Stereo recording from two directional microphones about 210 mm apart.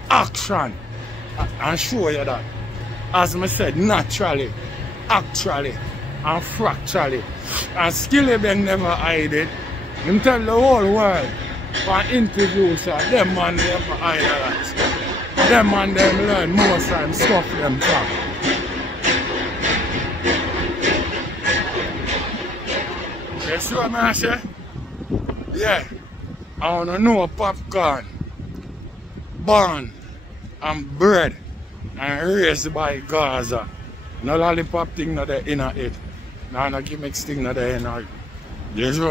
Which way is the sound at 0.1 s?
Centre (ahead or behind).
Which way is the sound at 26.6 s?
5° right (ahead or behind).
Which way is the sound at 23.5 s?
10° right (ahead or behind).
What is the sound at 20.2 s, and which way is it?
Train, 35° right (ahead or behind).